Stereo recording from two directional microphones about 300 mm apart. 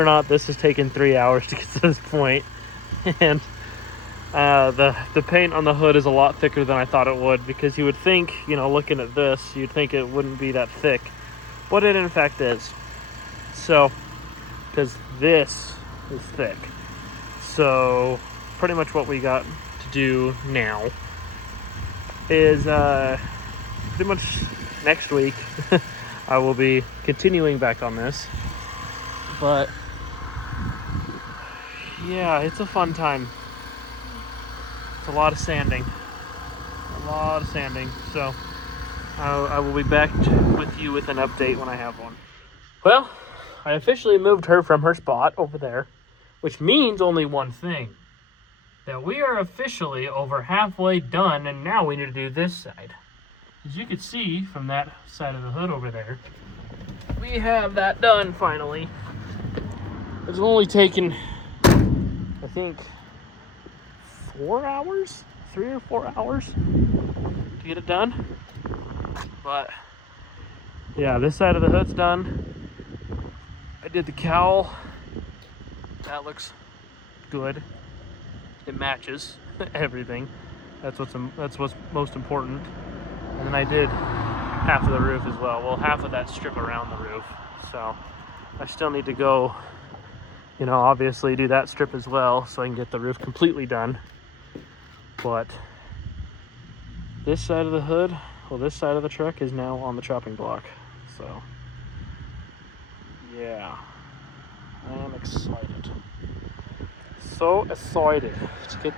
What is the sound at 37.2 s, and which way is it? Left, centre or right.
Speech, centre.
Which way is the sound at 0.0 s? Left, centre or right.
Centre.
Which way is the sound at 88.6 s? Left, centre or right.
Centre.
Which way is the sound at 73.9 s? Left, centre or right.
Centre.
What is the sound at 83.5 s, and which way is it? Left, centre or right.
Speech, centre.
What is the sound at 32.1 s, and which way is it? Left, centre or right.
Speech, centre.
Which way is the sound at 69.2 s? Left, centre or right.
Centre.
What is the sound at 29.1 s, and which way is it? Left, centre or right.
Vehicle, centre.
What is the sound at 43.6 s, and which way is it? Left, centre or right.
Speech, centre.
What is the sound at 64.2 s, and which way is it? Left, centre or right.
Speech, centre.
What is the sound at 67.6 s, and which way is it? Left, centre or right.
Speech, centre.